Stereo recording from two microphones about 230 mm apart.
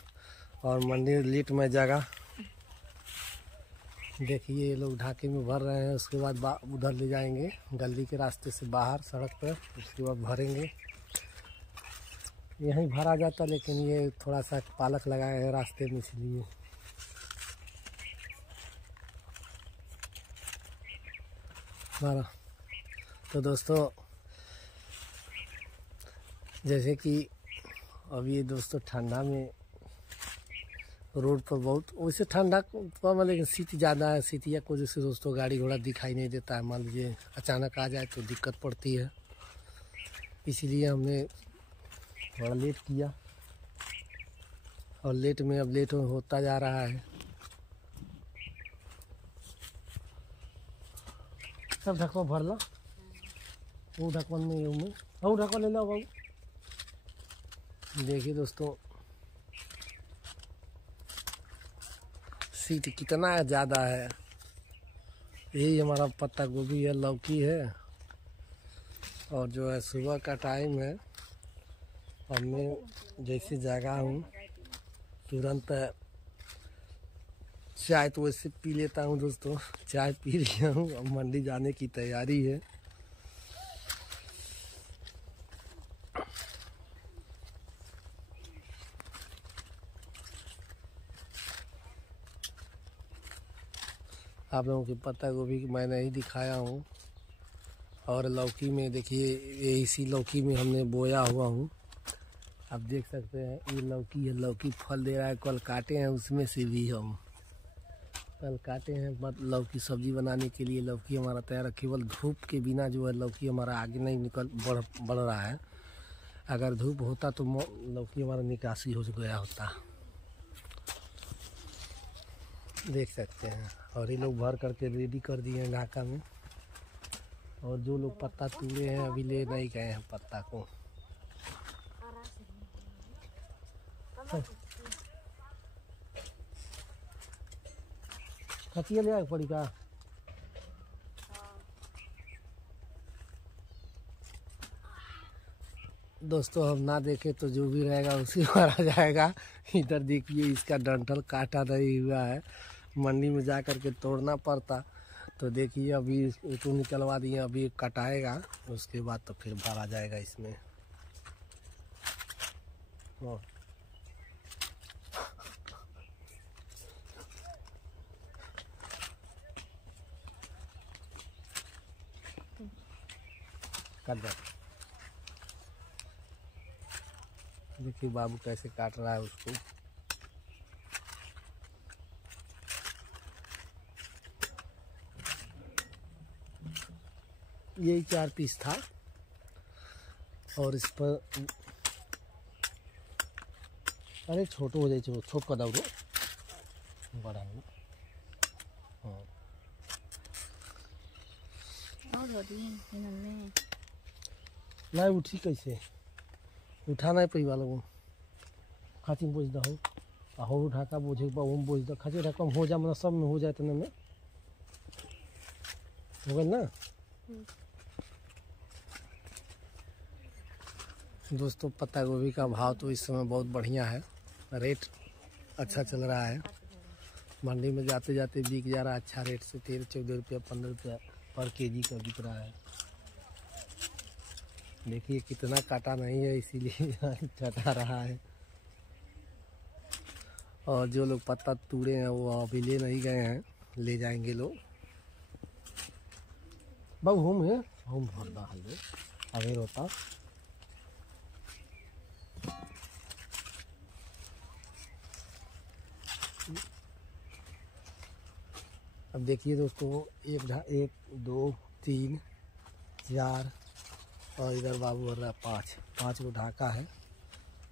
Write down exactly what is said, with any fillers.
और मंदिर लीट में जगह देखिए, ये लोग ढाके में भर रहे हैं। उसके बाद उधर ले जाएंगे गली के रास्ते से बाहर सड़क पर, उसके बाद भरेंगे। यहीं भरा जाता, लेकिन ये थोड़ा सा पालक लगाए हैं रास्ते में, इसलिए भरा। तो दोस्तों जैसे कि अब ये दोस्तों ठंडा में रोड पर बहुत वैसे ठंडा कम है, लेकिन सीटी ज़्यादा है। सीटिया को जैसे दोस्तों गाड़ी घोड़ा दिखाई नहीं देता है। मान लीजिए अचानक आ जाए तो दिक्कत पड़ती है, इसीलिए हमने थोड़ा लेट किया और लेट में अब लेट होता जा रहा है। सब ढकवा भर लो, वो ढकवन में में वो ढकवा ले लो बाबू। देखिए दोस्तों सीट कितना ज़्यादा है। यही हमारा पत्ता गोभी है, लौकी है, और जो है सुबह का टाइम है। और मैं जैसे जागा हूँ तुरंत चाय तो वैसे पी लेता हूँ दोस्तों। चाय पी लिया हूँ, अब मंडी जाने की तैयारी है। आप लोगों की पत्ता गोभी मैं नहीं दिखाया हूँ। और लौकी में देखिए, ये इसी लौकी में हमने बोया हुआ हूँ। आप देख सकते हैं ये लौकी है, लौकी फल दे रहा है। कल काटे हैं, उसमें से भी हम कल काटे हैं लौकी सब्जी बनाने के लिए। लौकी हमारा तैयार है। केवल धूप के बिना जो है लौकी हमारा आगे नहीं निकल बढ़ बढ़ रहा है। अगर धूप होता तो लौकी हमारा निकासी हो गया होता, देख सकते हैं। और ये लोग भर करके रेडी कर दिए हैं ढाका में। और जो लोग पत्ता तोड़े हैं अभी ले नहीं गए हैं पत्ता को। खतिया ले आए पड़ी का दोस्तों, हम ना देखे तो जो भी रहेगा उसी मारा जाएगा। इधर देखिए इसका डंठल काटा नहीं हुआ है, मंडी में जा कर के तोड़ना पड़ता। तो देखिए अभी इसको निकलवा दिए, अभी कटाएगा, उसके बाद तो फिर भरा जाएगा इसमें। काट दे। देखिए बाबू कैसे काट रहा है उसको। यही चार पीस था और इस पर अरे छोटो हो जाए, छोट का दौड़ो बड़ा है। हाँ लाई उठी कैसे उठा नहीं पी वालों को खाची में बोझ दो हो उठा का बोझे में बोझ दो खाची ढक्कम हो जाए, मतलब सब में हो जाए। तो में हो गए ना दोस्तों। पत्ता गोभी का भाव तो इस समय बहुत बढ़िया है, रेट अच्छा चल रहा है। मंडी में जाते जाते बिक जा रहा है अच्छा रेट से। तेरह चौदह रुपया पंद्रह रुपया पर केजी का बिक रहा है। देखिए कितना काटा नहीं है, इसीलिए चटा रहा है। और जो लोग पत्ता तोड़े हैं वो अभी ले नहीं गए हैं, ले जाएंगे लोग। बाबू हम है हम भरदा है अभी रोता। अब देखिए दोस्तों, एक ढा एक दो तीन चार और इधर बाबू भर रहा है पाँच पाँच को ढाका है।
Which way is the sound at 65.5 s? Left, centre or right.
Centre.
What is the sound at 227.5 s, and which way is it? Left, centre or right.
Speech, centre.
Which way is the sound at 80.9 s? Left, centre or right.
Centre.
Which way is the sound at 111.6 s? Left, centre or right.
Centre.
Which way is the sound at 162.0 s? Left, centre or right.
Centre.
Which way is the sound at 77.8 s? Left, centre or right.
Centre.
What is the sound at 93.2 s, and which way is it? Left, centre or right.
Wood, centre.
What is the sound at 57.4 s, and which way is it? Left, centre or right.
Horse, centre.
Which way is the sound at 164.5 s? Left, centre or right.
Centre.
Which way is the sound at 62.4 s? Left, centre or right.
Centre.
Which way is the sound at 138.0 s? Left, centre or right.
Centre.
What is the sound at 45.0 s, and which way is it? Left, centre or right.
Speech, centre.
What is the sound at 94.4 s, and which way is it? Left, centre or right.
Speech, centre.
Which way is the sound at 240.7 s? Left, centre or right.
Centre.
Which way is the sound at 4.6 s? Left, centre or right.
Centre.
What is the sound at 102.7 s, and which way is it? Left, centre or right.
Speech, centre.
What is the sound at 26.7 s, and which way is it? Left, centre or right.
Speech, centre.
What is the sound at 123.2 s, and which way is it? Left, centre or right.
Speech, centre.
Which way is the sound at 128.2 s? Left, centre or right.
Centre.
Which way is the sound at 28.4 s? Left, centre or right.
Centre.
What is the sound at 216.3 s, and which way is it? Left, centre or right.
Speech, centre.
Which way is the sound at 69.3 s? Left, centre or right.
Centre.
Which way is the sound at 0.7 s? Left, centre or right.
Centre.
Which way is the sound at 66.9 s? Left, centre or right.
Right.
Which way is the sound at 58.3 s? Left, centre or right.
Centre.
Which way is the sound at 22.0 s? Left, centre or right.
Centre.